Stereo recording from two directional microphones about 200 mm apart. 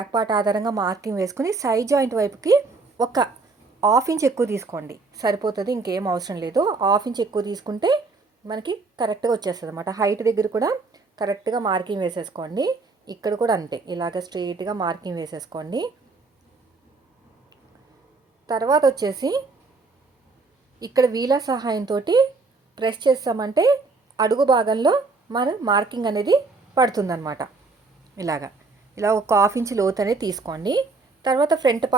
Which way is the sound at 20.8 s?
20° right (ahead or behind).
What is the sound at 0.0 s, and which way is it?
A woman's voice, 20° right (ahead or behind).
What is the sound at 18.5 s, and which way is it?
Speech, 20° right (ahead or behind).